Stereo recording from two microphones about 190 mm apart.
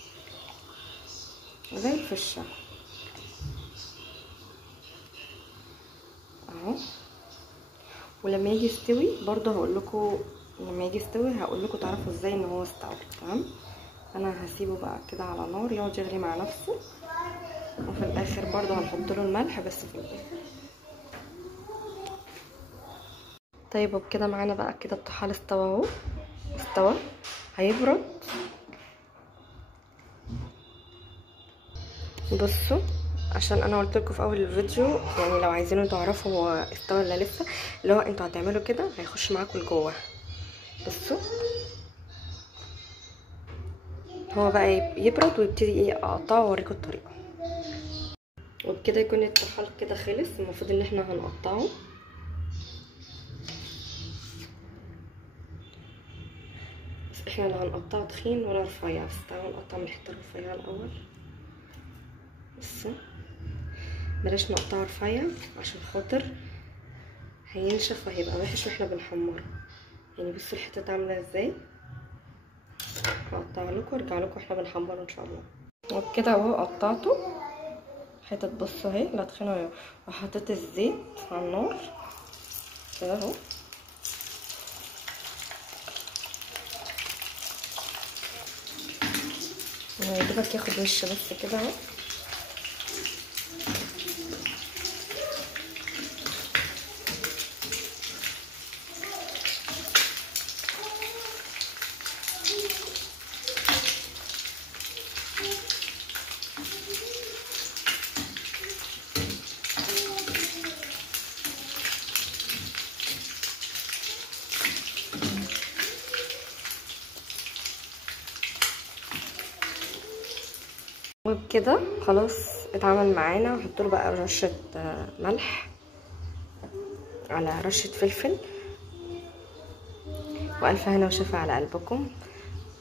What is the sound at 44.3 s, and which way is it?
Speech, 10° right (ahead or behind).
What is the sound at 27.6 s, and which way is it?
Speech, centre (ahead or behind).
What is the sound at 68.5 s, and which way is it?
Speech, 40° right (ahead or behind).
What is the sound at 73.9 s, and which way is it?
Speech, 30° right (ahead or behind).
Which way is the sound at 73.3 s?
40° right (ahead or behind).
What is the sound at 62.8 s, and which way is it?
Speech, 40° right (ahead or behind).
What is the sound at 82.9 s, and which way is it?
Frying, 10° left (ahead or behind).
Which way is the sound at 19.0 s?
10° left (ahead or behind).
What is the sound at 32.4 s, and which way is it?
Speech, 15° right (ahead or behind).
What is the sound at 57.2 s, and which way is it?
A woman's voice, 35° right (ahead or behind).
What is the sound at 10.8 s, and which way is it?
A woman's voice, 5° left (ahead or behind).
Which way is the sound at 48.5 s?
35° right (ahead or behind).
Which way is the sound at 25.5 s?
10° left (ahead or behind).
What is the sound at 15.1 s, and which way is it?
A woman's voice, centre (ahead or behind).